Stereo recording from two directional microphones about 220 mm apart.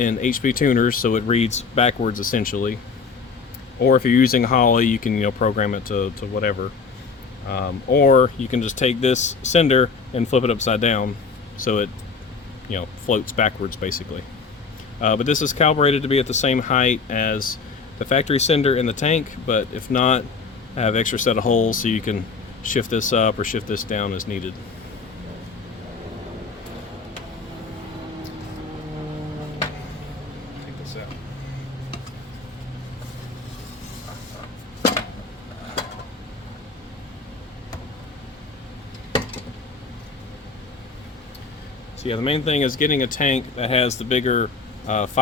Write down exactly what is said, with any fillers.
in H P tuners, so it reads backwards essentially. Or if you're using Holly, you can you know program it to, to whatever. Um, or you can just take this sender and flip it upside down, so it you know floats backwards basically. Uh, but this is calibrated to be at the same height as the factory sender in the tank, but if not, I have extra set of holes so you can shift this up or shift this down as needed. Take this out. So yeah, the main thing is getting a tank that has the bigger uh,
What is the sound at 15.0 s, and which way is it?
Speech, 35° left (ahead or behind).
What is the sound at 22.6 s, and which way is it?
Speech, 35° left (ahead or behind).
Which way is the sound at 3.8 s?
45° left (ahead or behind).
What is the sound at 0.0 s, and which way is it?
Speech, 35° left (ahead or behind).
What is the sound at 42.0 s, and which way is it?
Speech, 25° left (ahead or behind).